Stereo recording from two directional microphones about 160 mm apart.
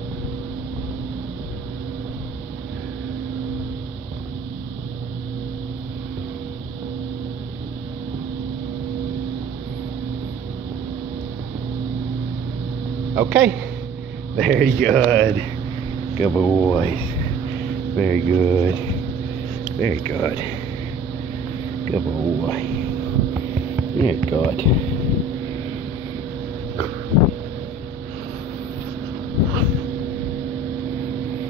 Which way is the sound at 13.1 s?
10° right (ahead or behind).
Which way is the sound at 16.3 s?
15° left (ahead or behind).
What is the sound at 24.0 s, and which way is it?
Speech, 25° left (ahead or behind).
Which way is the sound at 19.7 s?
20° left (ahead or behind).